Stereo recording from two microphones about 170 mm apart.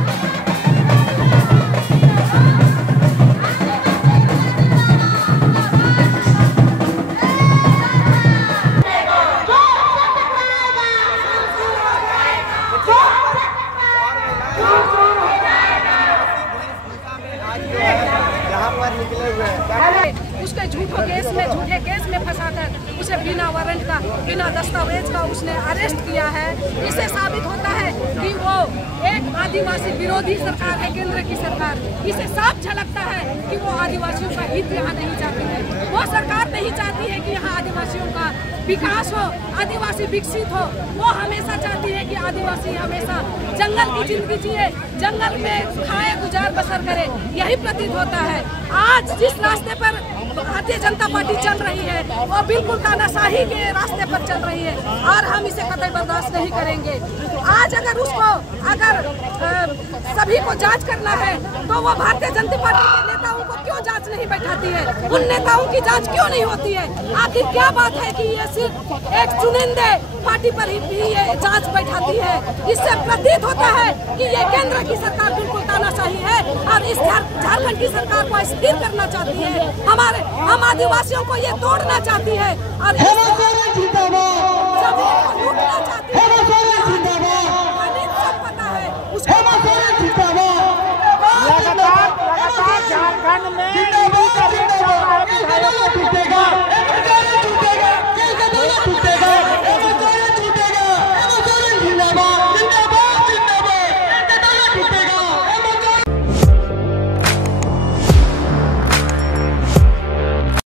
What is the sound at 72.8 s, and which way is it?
Speech, 25° right (ahead or behind).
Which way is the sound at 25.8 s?
Centre (ahead or behind).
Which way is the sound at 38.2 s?
5° right (ahead or behind).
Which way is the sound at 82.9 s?
50° right (ahead or behind).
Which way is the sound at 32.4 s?
5° right (ahead or behind).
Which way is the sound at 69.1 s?
20° right (ahead or behind).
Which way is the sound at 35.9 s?
5° right (ahead or behind).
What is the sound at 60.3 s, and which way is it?
Speech, 5° right (ahead or behind).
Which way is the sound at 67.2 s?
Centre (ahead or behind).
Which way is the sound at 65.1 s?
Centre (ahead or behind).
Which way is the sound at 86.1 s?
45° right (ahead or behind).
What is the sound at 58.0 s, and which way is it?
Speech, 25° right (ahead or behind).